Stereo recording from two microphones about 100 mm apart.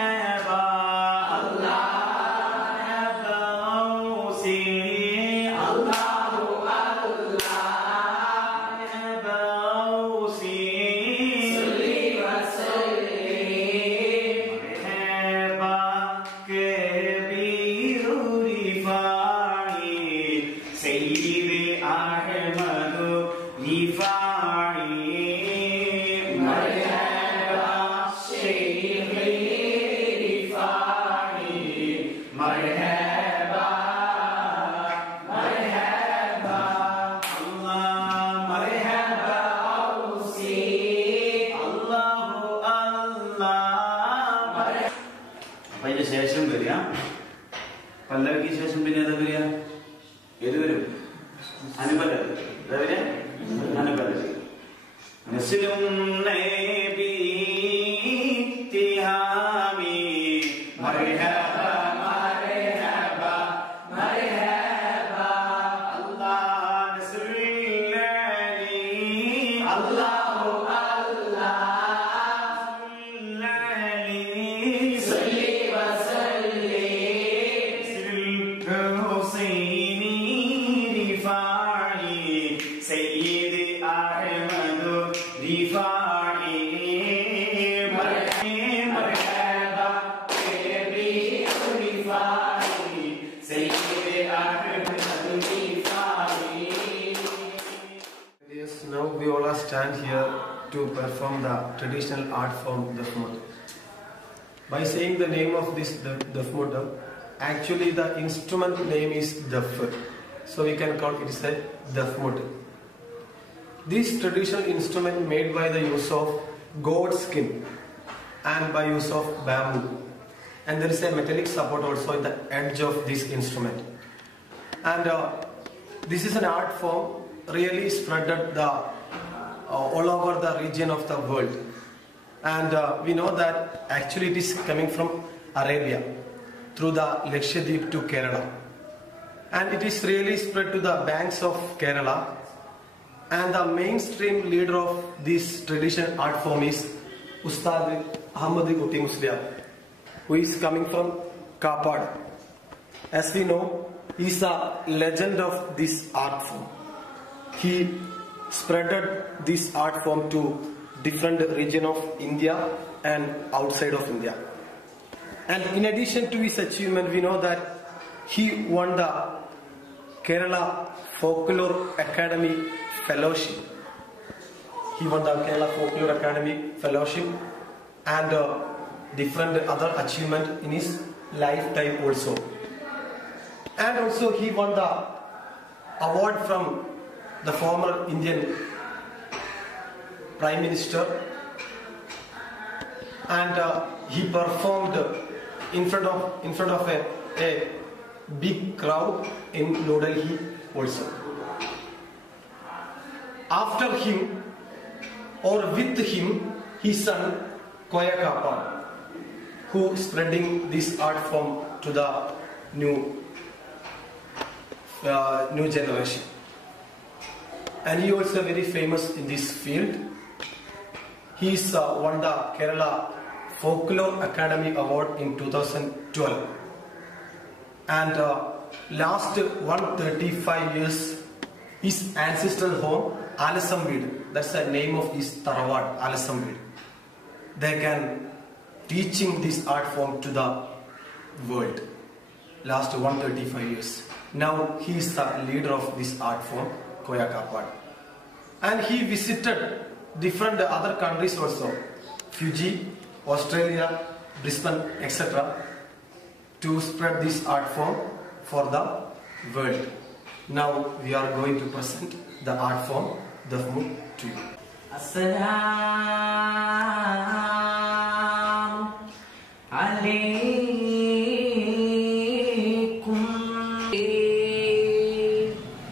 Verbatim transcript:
Pallaki ശേഷം പിന്നെ ഏതാ വരിക? ഏത് വരും? അനുപല്ലവി. ഏതാ വരിക? അനുപല്ലവി. നസ്ലും നബി തിഹാമി മർഹബ മർഹബ മർഹബ അല്ലാഹ് നസ്ലുല്ലി അല്ലാഹു അല്ലാഹ് നസ്ലുല്ലി സല്ലി വസല്ലി سيد أحمد رفاعي مرحبا بي رفاعي سيد أحمد رفاعي. Yes, now we all are stand here to perform the traditional art form Dafmut. By saying the name of this Dafmut, actually the instrument name is Daf, so we can call it as a Dafmut. This traditional instrument made by the use of goat skin and by use of bamboo, and there is a metallic support also in the edge of this instrument, and uh, this is an art form really spread the uh, all over the region of the world, and uh, we know that actually it is coming from Arabia through the Lakshadweep to Kerala, and it is really spread to the banks of Kerala. And the mainstream leader of this traditional art form is Ustad Ahmad Uti Musliar, who is coming from Kapad. As we know, he is a legend of this art form. He spreaded this art form to different region of India and outside of India. And in addition to his achievement, we know that he won the Kerala Folklore Academy Fellowship. He won the Kerala Folklore Academy Fellowship and uh, different other achievement in his lifetime also. And also he won the award from the former Indian Prime Minister, and uh, he performed in front of in front of a, a big crowd in New Delhi also. After him, or with him, his son Koya Kapad, who spreading this art form to the new uh, new generation, and he also very famous in this field. He is uh, won the Kerala Folklore Academy Award in two thousand twelve, and uh, last one hundred thirty-five years his ancestral home Alasamveed, that's the name of his Tarawad, Alasamveed. They can teaching this art form to the world last one hundred thirty-five years. Now he is the leader of this art form, Koya Kapad, and he visited different other countries also, Fiji, Australia, Brisbane, et cetera, to spread this art form for the world. Now we are going to present the art form Dafmut to you. Assalamu alaikum.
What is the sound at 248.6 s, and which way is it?
A man's voice, 5° left (ahead or behind).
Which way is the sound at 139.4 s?
5° left (ahead or behind).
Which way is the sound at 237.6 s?
Centre (ahead or behind).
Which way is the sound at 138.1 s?
5° left (ahead or behind).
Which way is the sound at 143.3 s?
5° left (ahead or behind).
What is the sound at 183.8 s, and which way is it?
A man's voice, centre (ahead or behind).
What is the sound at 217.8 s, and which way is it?
A man's voice, centre (ahead or behind).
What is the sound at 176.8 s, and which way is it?
A man's voice, centre (ahead or behind).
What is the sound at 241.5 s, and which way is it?
A man's voice, 5° left (ahead or behind).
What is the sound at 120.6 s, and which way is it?
Speech, centre (ahead or behind).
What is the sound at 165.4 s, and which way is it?
A man's voice, 15° left (ahead or behind).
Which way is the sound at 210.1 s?
10° left (ahead or behind).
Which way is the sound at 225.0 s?
Centre (ahead or behind).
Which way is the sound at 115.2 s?
5° left (ahead or behind).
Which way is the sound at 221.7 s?
10° left (ahead or behind).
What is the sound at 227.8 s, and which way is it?
A man's voice, centre (ahead or behind).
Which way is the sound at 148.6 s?
15° left (ahead or behind).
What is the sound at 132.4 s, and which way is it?
Speech, centre (ahead or behind).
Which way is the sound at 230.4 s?
5° left (ahead or behind).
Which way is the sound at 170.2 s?
15° left (ahead or behind).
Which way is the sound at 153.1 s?
25° left (ahead or behind).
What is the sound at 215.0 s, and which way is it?
A man's voice, 5° left (ahead or behind).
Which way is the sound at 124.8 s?
Centre (ahead or behind).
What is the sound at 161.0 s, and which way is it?
A man's voice, 20° left (ahead or behind).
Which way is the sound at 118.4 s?
5° left (ahead or behind).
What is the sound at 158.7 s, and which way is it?
A man's voice, 15° left (ahead or behind).